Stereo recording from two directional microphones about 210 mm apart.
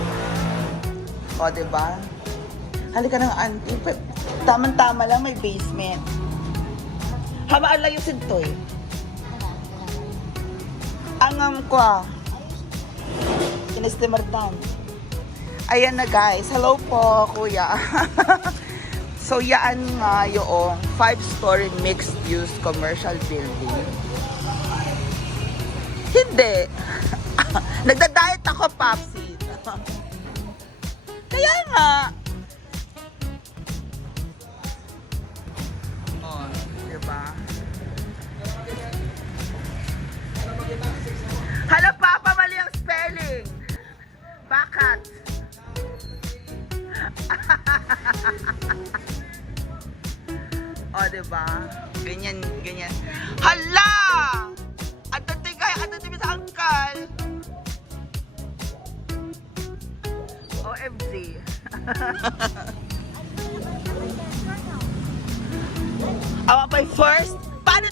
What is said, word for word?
O, diba? Halika ng auntie. Tama-tama lang may basement. Hamaan lang yung sinto eh. Angam ko ah. Inestimartan. Ayan na guys. Hello po, kuya. So, yan nga yung five-story mixed-use commercial building. Hindi. Nagda-diet ako, Papsi. Kaya nga. Oh, diba? Hala, Papa, mali ang spelling. Bakit? Oh, diba? Ganyan, ganyan. Hala! Ang tatigay, ang tatigay sa angkal. O M G. Awa pa first. Paano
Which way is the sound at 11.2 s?
30° left (ahead or behind).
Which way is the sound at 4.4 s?
30° left (ahead or behind).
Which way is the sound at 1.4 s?
10° left (ahead or behind).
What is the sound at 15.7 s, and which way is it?
Speech, 15° left (ahead or behind).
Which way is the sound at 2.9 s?
15° left (ahead or behind).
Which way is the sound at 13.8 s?
30° left (ahead or behind).